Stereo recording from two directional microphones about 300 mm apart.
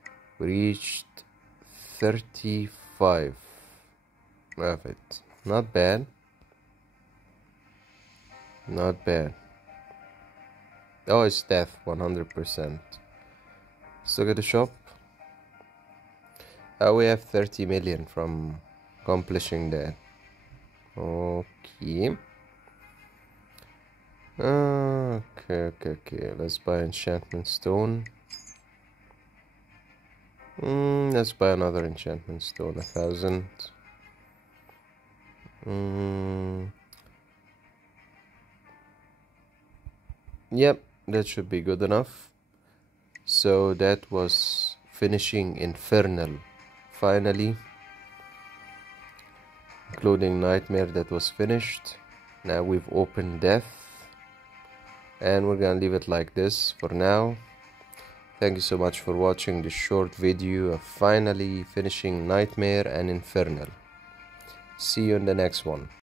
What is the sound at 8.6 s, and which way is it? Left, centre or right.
Speech, centre.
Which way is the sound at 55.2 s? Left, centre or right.
Centre.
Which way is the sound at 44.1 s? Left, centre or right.
Centre.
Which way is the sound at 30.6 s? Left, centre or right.
Centre.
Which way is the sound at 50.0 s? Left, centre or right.
Centre.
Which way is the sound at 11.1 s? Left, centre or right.
Centre.